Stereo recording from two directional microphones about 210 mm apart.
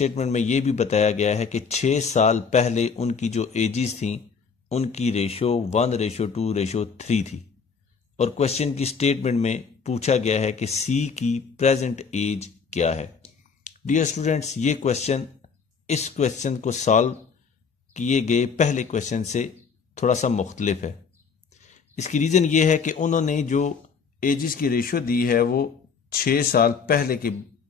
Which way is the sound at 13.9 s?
35° left (ahead or behind).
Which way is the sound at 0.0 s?
30° left (ahead or behind).